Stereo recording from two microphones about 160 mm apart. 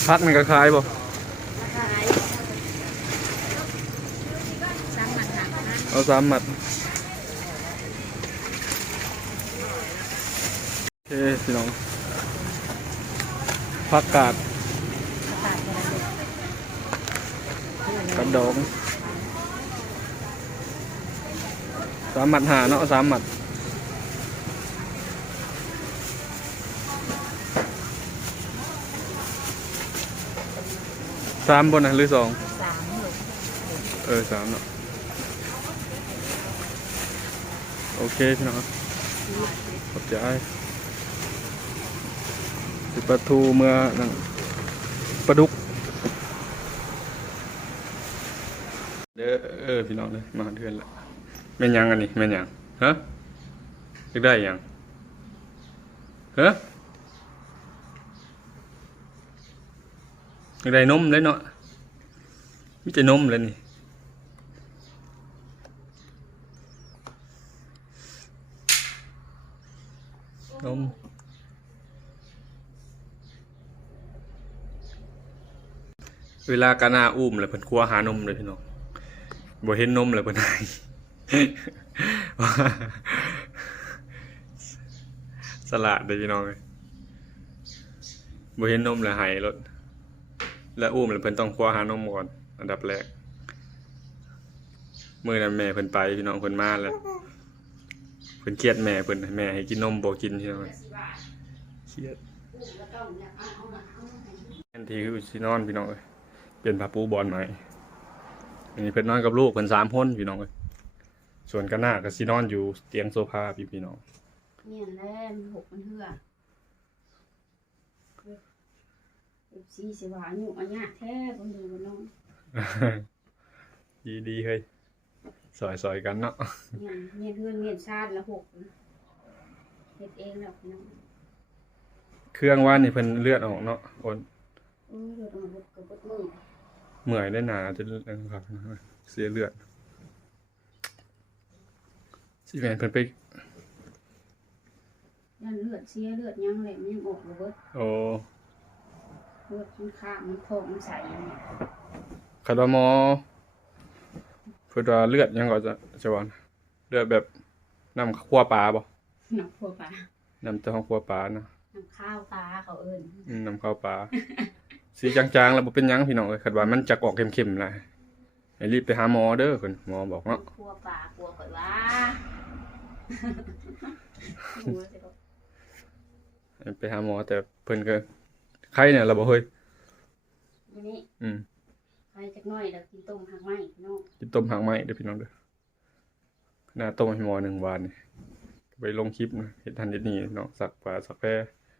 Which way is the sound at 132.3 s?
5° left (ahead or behind).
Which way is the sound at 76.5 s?
5° right (ahead or behind).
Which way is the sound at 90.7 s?
5° right (ahead or behind).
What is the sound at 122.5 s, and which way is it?
Speech, 5° left (ahead or behind).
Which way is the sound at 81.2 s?
5° right (ahead or behind).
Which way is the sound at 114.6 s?
5° left (ahead or behind).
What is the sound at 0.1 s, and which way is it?
Speech, 5° right (ahead or behind).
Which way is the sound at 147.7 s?
5° left (ahead or behind).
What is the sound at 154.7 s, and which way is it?
A man's voice, 5° left (ahead or behind).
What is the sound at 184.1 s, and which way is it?
Speech, centre (ahead or behind).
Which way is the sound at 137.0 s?
5° left (ahead or behind).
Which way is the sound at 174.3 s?
5° left (ahead or behind).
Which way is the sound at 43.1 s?
5° left (ahead or behind).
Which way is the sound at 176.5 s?
5° left (ahead or behind).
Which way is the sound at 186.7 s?
5° left (ahead or behind).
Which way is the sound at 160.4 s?
5° left (ahead or behind).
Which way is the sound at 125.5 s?
Centre (ahead or behind).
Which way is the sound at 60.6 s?
Centre (ahead or behind).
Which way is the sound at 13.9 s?
5° right (ahead or behind).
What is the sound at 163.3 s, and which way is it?
Speech, 5° left (ahead or behind).